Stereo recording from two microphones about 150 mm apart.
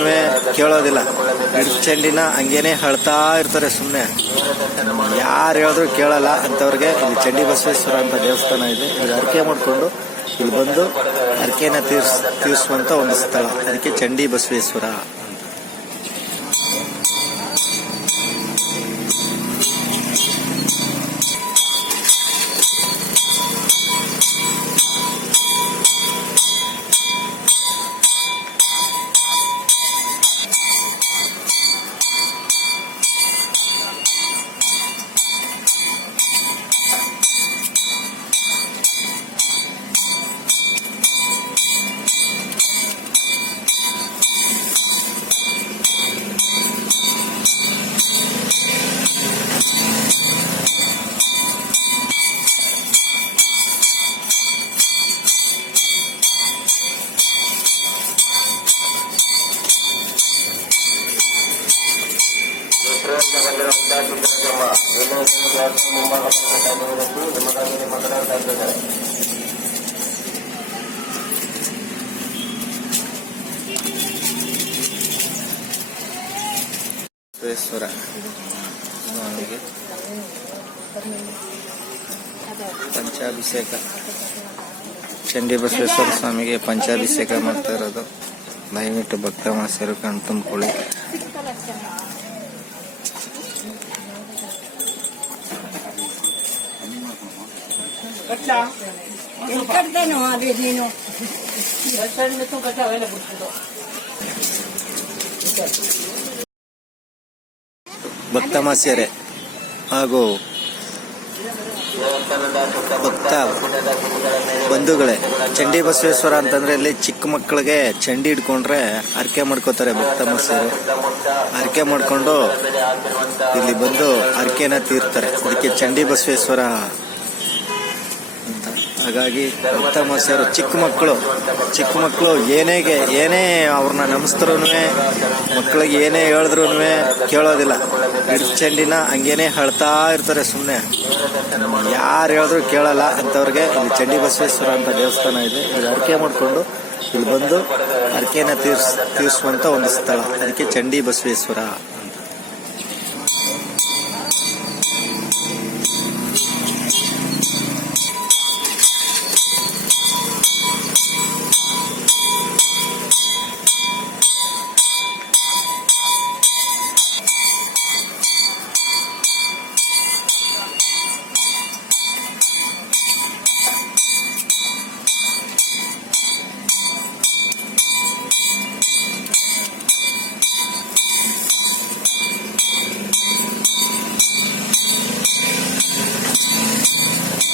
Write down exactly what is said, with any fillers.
ಕೇಳೋದಿಲ್ಲ. ಚಂಡಿನ ಹಂಗೇನೆ ಹೇಳ್ತಾ ಇರ್ತಾರೆ ಸುಮ್ಮನೆ, ಯಾರು ಹೇಳಿದ್ರು ಕೇಳಲ್ಲ ಅಂತವ್ರಿಗೆ ಇಲ್ಲಿ ಚಂಡಿ ಬಸವೇಶ್ವರ ಅಂತ ದೇವಸ್ಥಾನ ಇದೆ. ಇಲ್ಲಿ ಅರ್ಕೆ ಮಾಡಿಕೊಂಡು ಇಲ್ಲಿ ಬಂದು ಅರ್ಕೆನ ತೀರ್ಸ್ ತೀರ್ಸುವಂತ ಒಂದು ಸ್ಥಳ, ಅದಕ್ಕೆ ಚಂಡಿ ಬಸವೇಶ್ವರ. ಬಸವೇಶ್ವರ ಪಂಚಾಭಿಷೇಕ, ಚಂಡಿ ಬಸವೇಶ್ವರ ಸ್ವಾಮಿಗೆ ಪಂಚಾಭಿಷೇಕ ಮಾಡ್ತಾ ಇರೋದು. ದಯವಿಟ್ಟು ಭಕ್ತ ಮಾಸರು ಕಣ್ ತುಂಬಿಕೊಳ್ಳಿ. ಭಕ್ತ ಮಾಸ್ಯರೇ ಹಾಗೂ ಭಕ್ತ ಬಂಧುಗಳೇ, ಚಂಡಿ ಬಸವೇಶ್ವರ ಅಂತಂದ್ರೆ ಇಲ್ಲಿ ಚಿಕ್ಕ ಮಕ್ಕಳಿಗೆ ಚಂಡಿ ಹಿಡ್ಕೊಂಡ್ರೆ ಅರ್ಕೆ ಮಾಡ್ಕೋತಾರೆ ಭಕ್ತ ಮಾಸ್ಯರು. ಅರ್ಕೆ ಮಾಡ್ಕೊಂಡು ಇಲ್ಲಿ ಬಂದು ಅರ್ಕೆನ ತೀರ್ತಾರೆ, ಅದಕ್ಕೆ ಚಂಡಿ ಬಸವೇಶ್ವರ ಅಂತ. ಹಾಗಾಗಿ ಭಕ್ತ ಮಾಸ್ಯರು ಚಿಕ್ಕ ಮಕ್ಕಳು ಚಿಕ್ಕ ಮಕ್ಕಳು ಏನೇಗೆ ಏನೇ ಅವ್ರನ್ನ ನಮಸ್ತಾರೂ ಮಕ್ಕಳಿಗೆ ಏನೇ ಹೇಳಿದ್ರು ಕೇಳೋದಿಲ್ಲ. ಹಿಡಿದು ಚಂಡಿನ ಹಂಗೇನೆ ಹೇಳ್ತಾ ಇರ್ತಾರೆ ಸುಮ್ಮನೆ, ಯಾರು ಹೇಳಿದ್ರು ಕೇಳಲ್ಲ ಅಂತವ್ರಿಗೆ ಇಲ್ಲಿ ಚಂಡಿ ಬಸವೇಶ್ವರ ಅಂತ ದೇವಸ್ಥಾನ ಇದೆ. ಇಲ್ಲಿ ಅರ್ಕೆ ಮಾಡಿಕೊಂಡು ಇಲ್ಲಿ ಬಂದು ಅರ್ಕೆನ ತೀರ್ಸ್ ತೀರ್ಸುವಂತ ಒಂದು ಸ್ಥಳ, ಅದಕ್ಕೆ ಚಂಡಿ ಬಸವೇಶ್ವರ.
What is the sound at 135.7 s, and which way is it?
Speech, centre (ahead or behind).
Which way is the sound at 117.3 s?
Centre (ahead or behind).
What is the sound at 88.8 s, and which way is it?
Speech, 5° right (ahead or behind).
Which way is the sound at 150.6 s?
Centre (ahead or behind).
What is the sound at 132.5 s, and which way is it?
Speech, centre (ahead or behind).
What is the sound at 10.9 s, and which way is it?
Speech, 35° right (ahead or behind).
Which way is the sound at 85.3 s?
Centre (ahead or behind).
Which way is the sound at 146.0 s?
10° right (ahead or behind).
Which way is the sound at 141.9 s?
Centre (ahead or behind).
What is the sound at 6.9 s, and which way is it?
Speech, 40° right (ahead or behind).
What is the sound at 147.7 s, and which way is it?
Speech, 35° right (ahead or behind).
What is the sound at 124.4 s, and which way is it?
Speech, centre (ahead or behind).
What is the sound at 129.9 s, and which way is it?
Speech, centre (ahead or behind).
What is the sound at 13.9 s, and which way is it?
Speech, centre (ahead or behind).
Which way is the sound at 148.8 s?
20° right (ahead or behind).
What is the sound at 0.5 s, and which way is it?
Speech, centre (ahead or behind).